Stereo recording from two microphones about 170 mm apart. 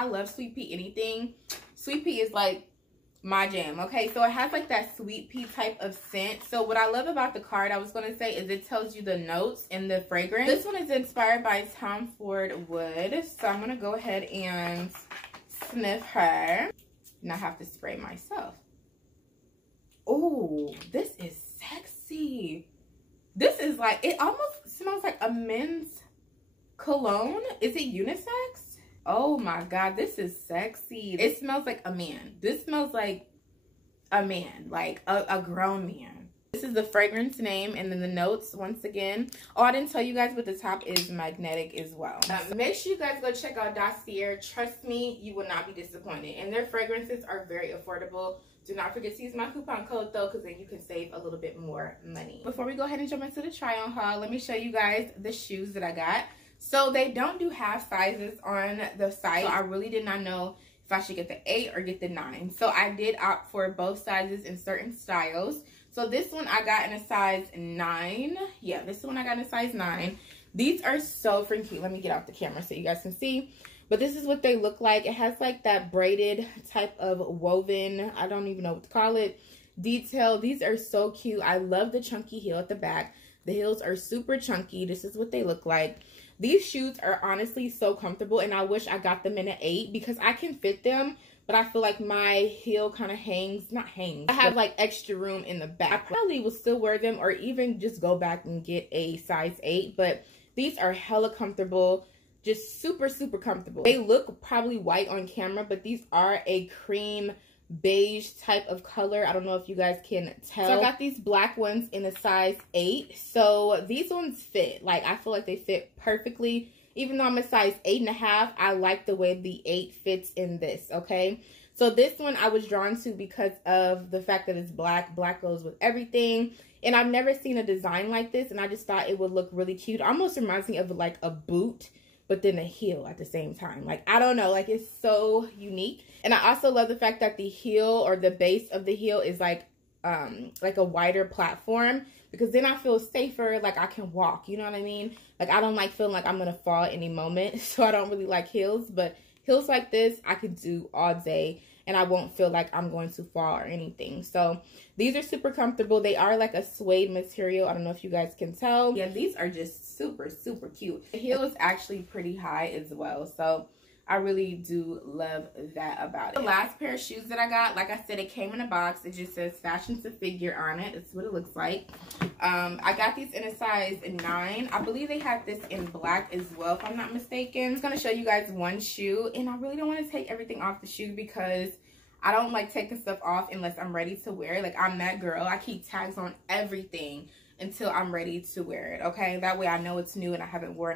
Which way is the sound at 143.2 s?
55° left (ahead or behind).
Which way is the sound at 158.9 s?
10° left (ahead or behind).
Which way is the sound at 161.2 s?
5° left (ahead or behind).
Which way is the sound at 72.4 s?
40° left (ahead or behind).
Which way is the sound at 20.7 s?
10° left (ahead or behind).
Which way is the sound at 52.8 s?
5° left (ahead or behind).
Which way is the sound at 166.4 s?
Centre (ahead or behind).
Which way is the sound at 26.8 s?
Centre (ahead or behind).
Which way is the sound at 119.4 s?
50° left (ahead or behind).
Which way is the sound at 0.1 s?
5° left (ahead or behind).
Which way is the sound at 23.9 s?
5° left (ahead or behind).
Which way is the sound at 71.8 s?
25° left (ahead or behind).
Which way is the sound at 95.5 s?
45° left (ahead or behind).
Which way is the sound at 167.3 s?
Centre (ahead or behind).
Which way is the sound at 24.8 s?
5° left (ahead or behind).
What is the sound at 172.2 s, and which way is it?
Speech, centre (ahead or behind).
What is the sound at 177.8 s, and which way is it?
Speech, 10° left (ahead or behind).